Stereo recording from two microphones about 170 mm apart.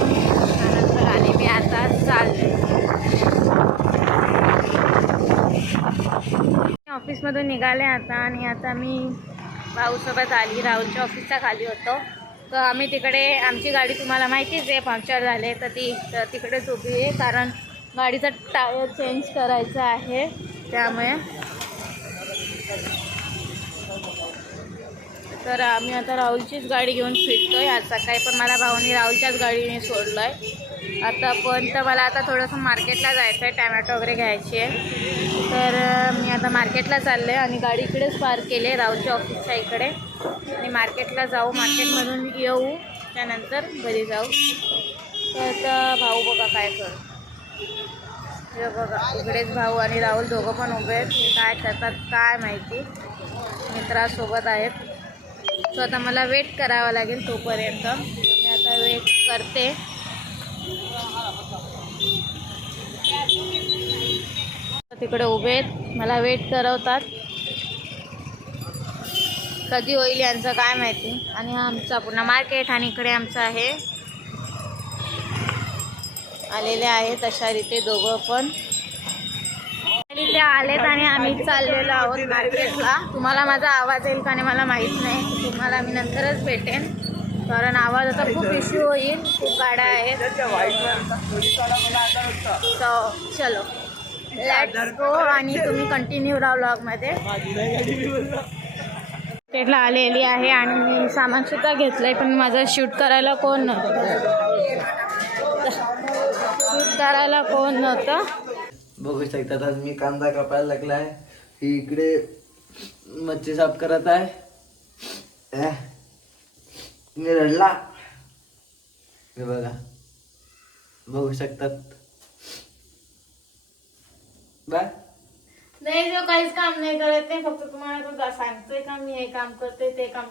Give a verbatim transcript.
आणि मी आता चालले. ऑफिसमधून निघाले आता आणि आता मी भाऊसोबत आली. राहुलच्या ऑफिसच्या खाली होतो तर आम्ही तिकडे, आमची गाडी तुम्हाला माहितीच आहे पंक्चर झाले तर ती तर तिकडेच उभी आहे कारण गाडीचा टायर चेंज करायचा आहे. त्यामुळे तर आम्ही आता राहुलचीच गाडी घेऊन फिरतो आहे. आज सकाळी पण मला भाऊनी राहुलच्याच गाडीने सोडलं आहे. आता पण तर मला आता थोडंसं मार्केटला जायचं आहे, टॅमॅटो वगैरे घ्यायची आहे. तर मी आता मार्केटला चालले आणि गाडी इकडेच पार्क केली आहे राहुलच्या ऑफिसच्या इकडे. आणि मार्केटला जाऊ, मार्केटमधून येऊ, त्यानंतर घरी जाऊ. तर आता भाऊ बघा काय कर, हे बघा इकडेच भाऊ आणि राहुल दोघं पण उभे आहेत. काय करतात काय माहिती, मित्रासोबत आहेत. सो आता मला वेट करावं लागेल तोपर्यंत. मी आता वेट करते. तिकडे उभे आहेत, मला वेट करवतात. कधी होईल यांचं काय माहिती. आणि हा आमचा पुन्हा मार्केट आणि इकडे आमचं आहे. आलेले आहेत अशा रीते दोघं पण ते आलेत आणि आम्ही चाललेलो आहोत मार्केटला. तुम्हाला माझा आवाज येईल का नाही मला माहीत नाही, तुम्हाला मी नंतरच भेटेन कारण आवाजाचा खूप इश्यू होईल, खूप गाड्या आहेत. सो चलो लेट्स गो आणि तुम्ही कंटिन्यू राहा व्लॉगमध्ये. मार्केटला आलेली आहे आणि मी सामानसुद्धा घेतलं आहे पण माझं शूट करायला कोण नव्हतं शूट करायला कोण नव्हतं बघू शकतात. आज मी कांदा कापायला लागला आहे. ही इकडे मच्छी साफ करत आहे. मी रडला, हे बघा बघू शकतात. बाय नाही, जो काहीच काम नाही करत आहे, फक्त तुम्हाला तो सांगतोय का मी हे काम करते ते काम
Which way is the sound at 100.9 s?
15° right (ahead or behind).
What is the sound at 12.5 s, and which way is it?
A woman's voice, 20° right (ahead or behind).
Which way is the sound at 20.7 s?
20° right (ahead or behind).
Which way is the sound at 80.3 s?
10° right (ahead or behind).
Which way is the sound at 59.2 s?
15° right (ahead or behind).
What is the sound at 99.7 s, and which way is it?
A woman's voice, 55° right (ahead or behind).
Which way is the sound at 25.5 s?
Centre (ahead or behind).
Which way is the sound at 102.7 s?
65° right (ahead or behind).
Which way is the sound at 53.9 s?
15° right (ahead or behind).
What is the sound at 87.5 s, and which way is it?
A woman's voice, 5° right (ahead or behind).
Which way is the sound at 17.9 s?
5° left (ahead or behind).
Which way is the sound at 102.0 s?
50° right (ahead or behind).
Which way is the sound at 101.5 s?
30° right (ahead or behind).